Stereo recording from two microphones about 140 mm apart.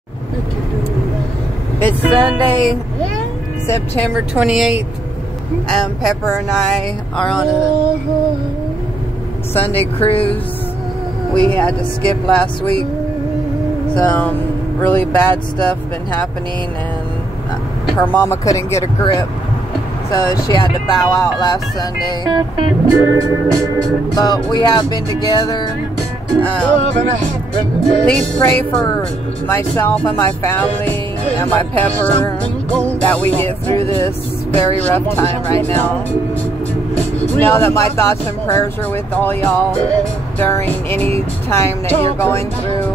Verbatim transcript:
It's Sunday, September twenty-eighth. Um, Pepper and I are on a Sunday cruise. We had to skip last week. Some really bad stuff been happening, and her mama couldn't get a grip, so she had to bow out last Sunday. But we have been together. Um, please pray for myself and my family and my Pepper that we get through this very rough time right now. Know that my thoughts and prayers are with all y'all during any time that you're going through.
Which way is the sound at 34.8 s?
15° left (ahead or behind).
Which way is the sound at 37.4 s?
20° left (ahead or behind).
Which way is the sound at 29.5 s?
15° left (ahead or behind).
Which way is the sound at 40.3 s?
15° left (ahead or behind).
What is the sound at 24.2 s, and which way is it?
Music, 30° left (ahead or behind).